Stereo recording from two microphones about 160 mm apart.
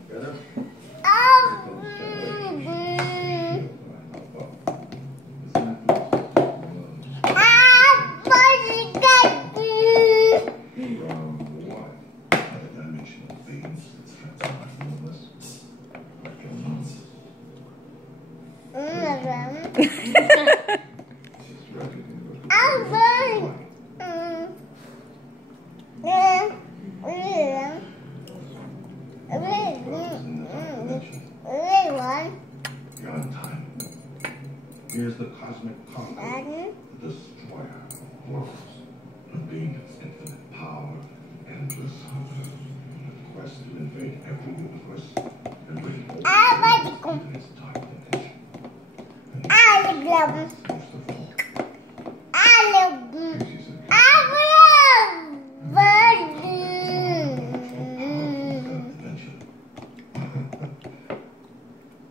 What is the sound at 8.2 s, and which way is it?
Child singing, 15° left (ahead or behind).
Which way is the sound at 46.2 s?
10° left (ahead or behind).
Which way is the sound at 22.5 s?
20° left (ahead or behind).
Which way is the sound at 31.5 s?
15° left (ahead or behind).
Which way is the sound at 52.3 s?
20° left (ahead or behind).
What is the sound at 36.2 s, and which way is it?
Babbling, 20° left (ahead or behind).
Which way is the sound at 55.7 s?
15° left (ahead or behind).